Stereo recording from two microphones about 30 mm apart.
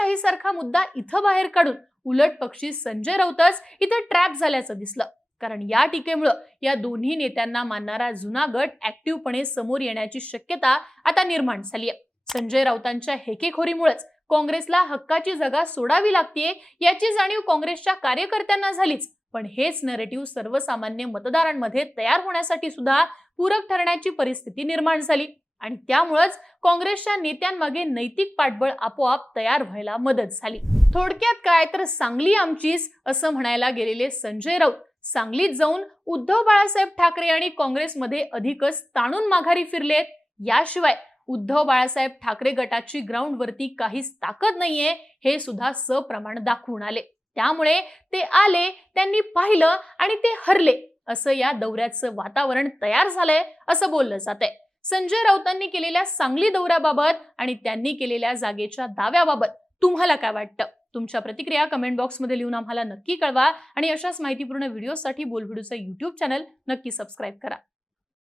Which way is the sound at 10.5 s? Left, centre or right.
Left.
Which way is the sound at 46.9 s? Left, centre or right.
Left.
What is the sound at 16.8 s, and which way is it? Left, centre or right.
A woman's voice, left.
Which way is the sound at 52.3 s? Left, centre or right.
Left.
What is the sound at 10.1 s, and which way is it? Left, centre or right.
A woman's voice, left.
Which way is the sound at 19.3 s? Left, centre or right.
Centre.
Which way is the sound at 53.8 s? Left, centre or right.
Centre.